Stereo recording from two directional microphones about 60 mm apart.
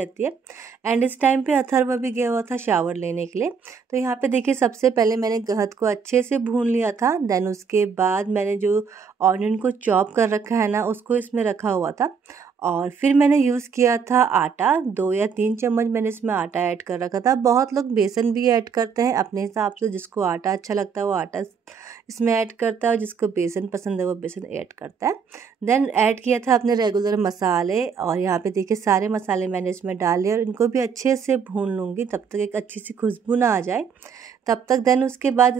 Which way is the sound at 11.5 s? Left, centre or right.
Right.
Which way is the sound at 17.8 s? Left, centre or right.
Right.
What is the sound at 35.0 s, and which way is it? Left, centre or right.
Speech, right.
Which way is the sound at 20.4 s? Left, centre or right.
Right.